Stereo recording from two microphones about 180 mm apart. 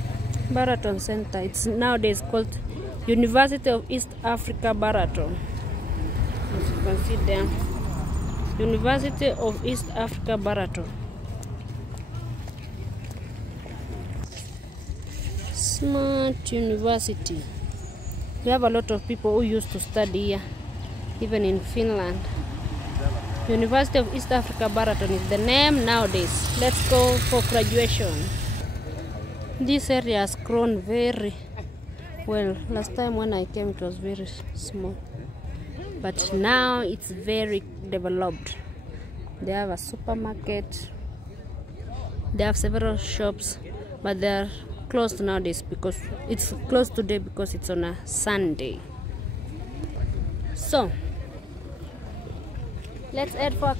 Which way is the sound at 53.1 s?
5° left (ahead or behind).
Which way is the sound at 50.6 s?
5° right (ahead or behind).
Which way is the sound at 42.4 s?
5° right (ahead or behind).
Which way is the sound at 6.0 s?
60° right (ahead or behind).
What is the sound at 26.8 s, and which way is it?
Speech, 50° right (ahead or behind).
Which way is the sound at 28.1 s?
45° right (ahead or behind).